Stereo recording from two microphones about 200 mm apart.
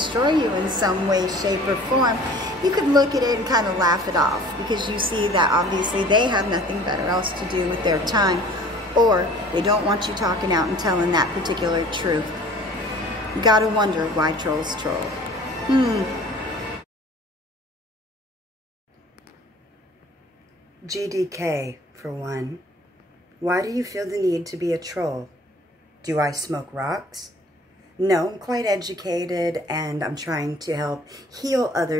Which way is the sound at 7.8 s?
20° right (ahead or behind).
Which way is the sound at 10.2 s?
20° right (ahead or behind).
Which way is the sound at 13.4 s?
20° right (ahead or behind).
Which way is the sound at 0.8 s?
20° right (ahead or behind).